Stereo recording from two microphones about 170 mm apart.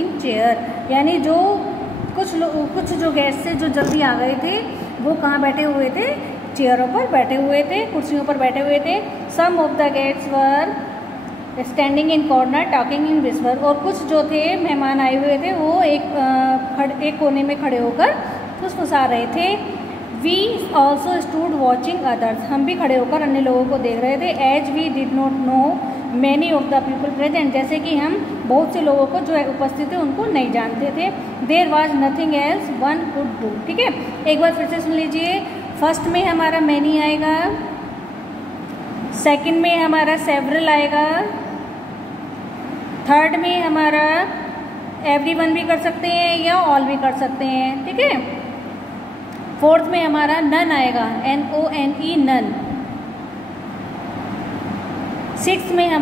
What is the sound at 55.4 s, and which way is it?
A woman's voice, centre (ahead or behind).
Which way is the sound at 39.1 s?
5° left (ahead or behind).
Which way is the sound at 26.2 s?
Centre (ahead or behind).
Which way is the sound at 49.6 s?
Centre (ahead or behind).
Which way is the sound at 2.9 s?
15° left (ahead or behind).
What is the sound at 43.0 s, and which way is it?
A woman's voice, centre (ahead or behind).